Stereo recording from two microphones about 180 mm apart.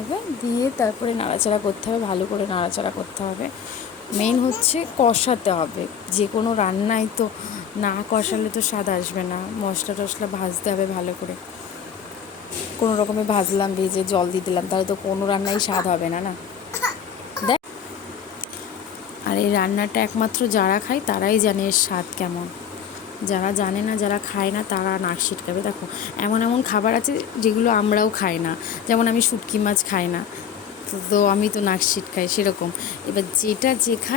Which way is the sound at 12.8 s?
25° left (ahead or behind).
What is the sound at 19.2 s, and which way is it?
Speech, 55° left (ahead or behind).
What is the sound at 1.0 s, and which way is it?
A woman's voice, 30° left (ahead or behind).